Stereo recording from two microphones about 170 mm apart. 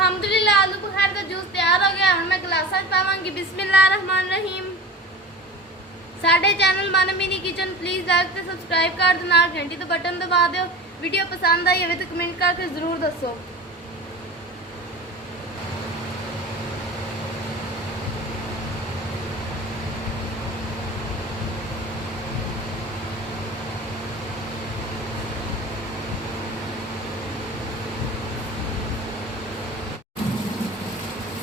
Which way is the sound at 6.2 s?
85° left.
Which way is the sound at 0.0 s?
90° left.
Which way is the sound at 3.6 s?
90° left.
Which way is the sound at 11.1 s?
70° left (ahead or behind).